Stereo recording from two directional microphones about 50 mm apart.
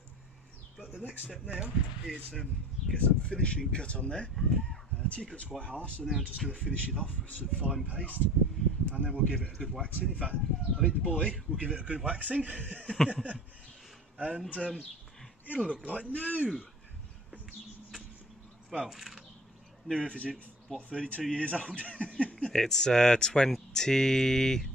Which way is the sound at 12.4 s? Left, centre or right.
Right.